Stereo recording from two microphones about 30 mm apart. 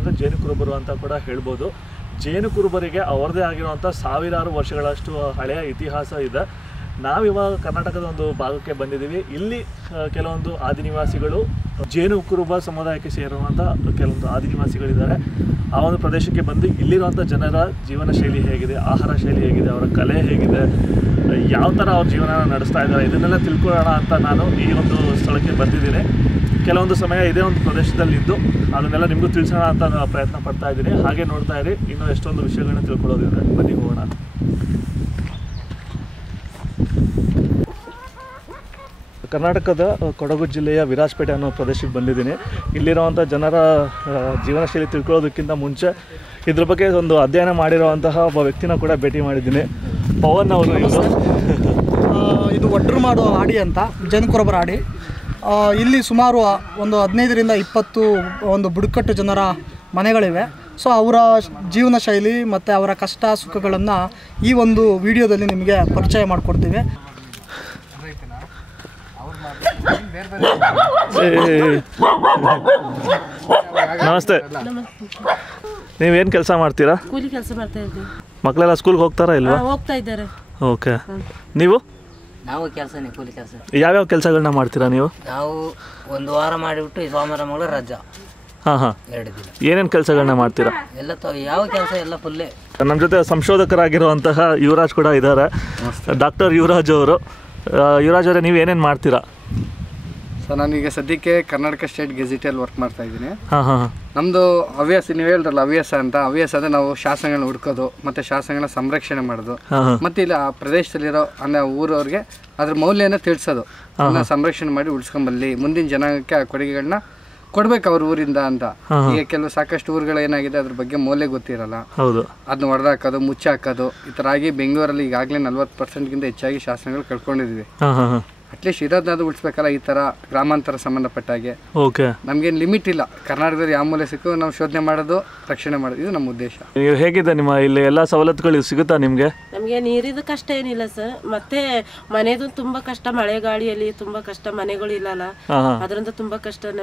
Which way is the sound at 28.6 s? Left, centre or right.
Centre.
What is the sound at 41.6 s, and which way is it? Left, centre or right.
Speech, left.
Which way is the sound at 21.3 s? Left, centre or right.
Centre.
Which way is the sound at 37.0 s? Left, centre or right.
Centre.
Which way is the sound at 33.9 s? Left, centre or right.
Centre.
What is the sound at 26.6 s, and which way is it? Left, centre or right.
Speech, centre.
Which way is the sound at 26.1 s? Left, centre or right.
Centre.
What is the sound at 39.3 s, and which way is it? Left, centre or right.
Speech, left.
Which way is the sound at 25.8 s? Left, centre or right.
Left.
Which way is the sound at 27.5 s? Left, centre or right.
Centre.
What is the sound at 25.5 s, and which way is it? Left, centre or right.
Speech, centre.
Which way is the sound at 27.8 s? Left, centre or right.
Centre.